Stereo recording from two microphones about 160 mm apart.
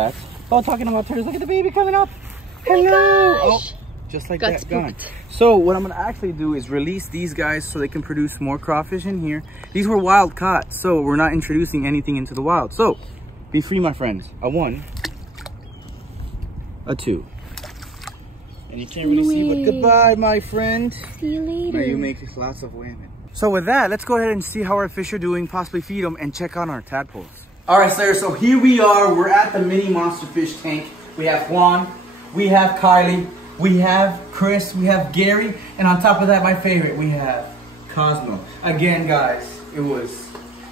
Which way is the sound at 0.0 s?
40° right (ahead or behind).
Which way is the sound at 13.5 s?
20° right (ahead or behind).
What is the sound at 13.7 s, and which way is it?
Speech, 35° right (ahead or behind).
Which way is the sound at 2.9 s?
10° right (ahead or behind).